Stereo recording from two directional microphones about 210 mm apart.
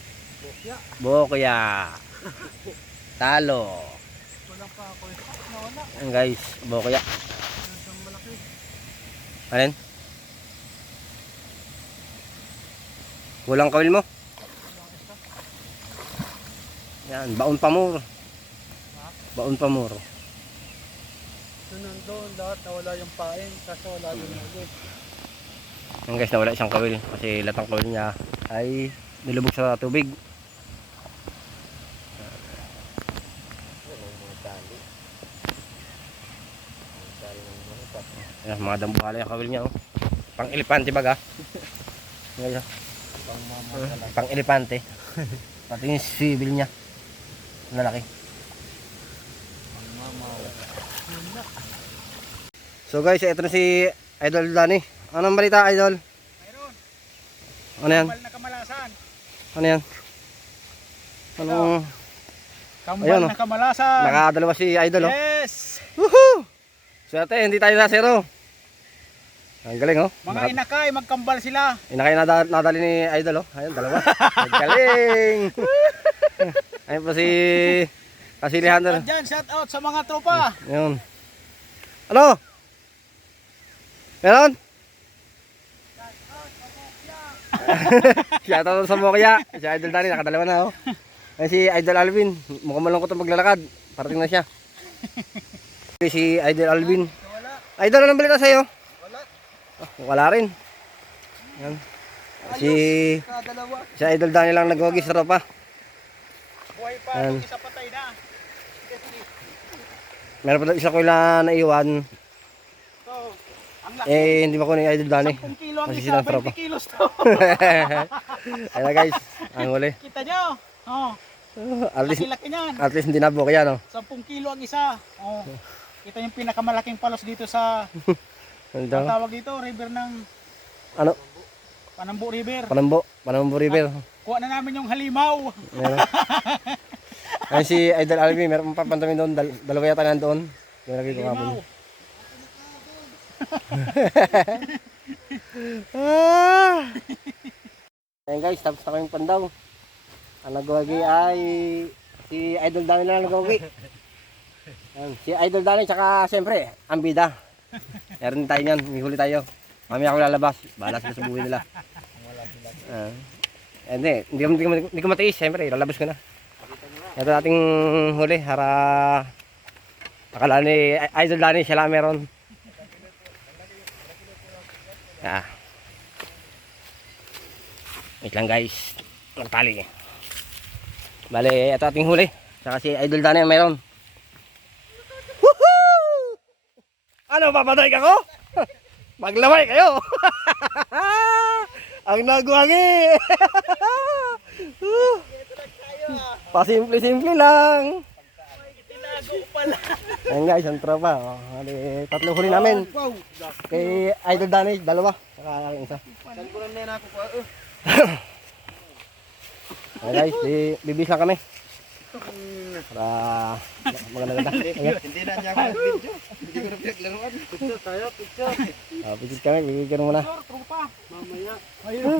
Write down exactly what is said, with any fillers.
Bokya. Bokya. Talo. Wala pa ako. Nawala. Ayan guys, bokya. Malaki. Alin? Kulang kawil mo? Yan, baon pamor. Baon pamor. So nandun lahat nawala yung pain, kasi wala din ulit. Yan guys, nawala isang kawil kasi lahat ng kawil niya ay nilubog sa tubig. Yan, mga dambuhala yung kawil niya oh. Pang elepante baga. Ngayon. Pang mama talaga. Pang elepante. Pati yung swivel niya. Lalaki. Pang mama. So guys, ito na si Idol Danny. Anong balita, Idol? Mayroon. Ano yan? Kambal na kamalasan. Ano yan? Ano? Kambal ayun, na kamalasan. Nakadalawa si Idol oh. Yes. Woohoo! Swerte, hindi tayo na zero. Ang galing oh. Mga Makat inakay, magkambal sila. Inakay na nadali ni Idol oh. Ayun, dalawa. Ang galing. Ayun po si Kasilihan. Diyan, shout out sa mga tropa. Ayun. Ano? Meron? Shout out sa Bokya. Si Idol Danny, nakadalawa na oh. Ayun si Idol Alvin, mukhang malungkot ang maglalakad. Parating na siya. Si Idol Alvin. Idol, anong balita sa'yo? Wala. Oh, wala rin. Yan. Si, si Idol Danny lang nag-wagis sa tropa. Buhay pa, yung isa patay na. Meron pa isa ko ilan naiwan. So, ang laki. Eh, hindi ba ko ni Idol Danny? ten kilo ang isa, twenty kilos to. Ayun na guys, ang huli. Kita nyo. Oh. At least, laki niyan. At least hindi nabok yan. Oh. ten kilo ang isa. Oh. Kita yung pinakamalaking palos dito sa ang tawag dito, river ng ano? Panambo River. Panambo, Panambo River. At, kuha na namin yung halimaw. Ayun si Idol Alvin, meron pa pantamin doon, dal dalawa yata nandoon. Yung lagi ko kapon. Ayun guys, tapos na kayong pandaw. Ang nagwagi ay si Idol Danny lang nagwagi. Si Idol Danny tsaka siyempre ang bida. Meron tayo yan, may huli tayo. Mamaya ako lalabas, bahala sila sa buhay nila. uh, Hindi, hindi, hindi, hindi ko matiis, siyempre lalabas ko na. Ito ating huli, hara akala ni Idol Danny siya lang meron. Ah. Wait lang guys, nagtali. Bale, ito ating huli. Saka si Idol Danny meron. Woohoo! Ano, papatay ka ko? Maglamay kayo. Ang nagwangi. Pasimple-simple lang. Ayan guys, ang tropa. Oh, tatlong huli namin. Kay Idol Danny, dalawa. Saka isa. Ayan guys, bibis lang kami. Para maganda-ganda. Hindi na niya ako video. Hindi ko na pinaglaruan. Picture tayo, picture. Ah, picture kami, bibigyan mo na. Tropa, mamaya. Ayun.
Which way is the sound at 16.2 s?
Centre (ahead or behind).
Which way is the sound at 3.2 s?
15° left (ahead or behind).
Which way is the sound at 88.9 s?
5° left (ahead or behind).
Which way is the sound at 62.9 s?
5° left (ahead or behind).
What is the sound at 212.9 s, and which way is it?
Speech, 20° right (ahead or behind).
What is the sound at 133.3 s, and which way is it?
A man's voice, centre (ahead or behind).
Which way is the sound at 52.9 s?
Centre (ahead or behind).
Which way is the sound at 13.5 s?
5° right (ahead or behind).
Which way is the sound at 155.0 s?
30° right (ahead or behind).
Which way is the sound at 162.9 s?
10° right (ahead or behind).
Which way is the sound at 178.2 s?
25° left (ahead or behind).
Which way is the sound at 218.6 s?
45° right (ahead or behind).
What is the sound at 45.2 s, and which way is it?
Speech, 15° right (ahead or behind).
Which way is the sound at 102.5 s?
Centre (ahead or behind).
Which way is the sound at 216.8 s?
45° left (ahead or behind).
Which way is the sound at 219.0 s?
30° right (ahead or behind).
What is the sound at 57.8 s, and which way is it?
Speech, centre (ahead or behind).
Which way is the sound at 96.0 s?
Centre (ahead or behind).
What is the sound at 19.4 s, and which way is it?
Speech, 5° right (ahead or behind).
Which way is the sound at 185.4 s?
15° right (ahead or behind).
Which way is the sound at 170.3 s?
Centre (ahead or behind).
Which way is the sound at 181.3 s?
Centre (ahead or behind).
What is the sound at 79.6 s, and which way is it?
Speech, 15° left (ahead or behind).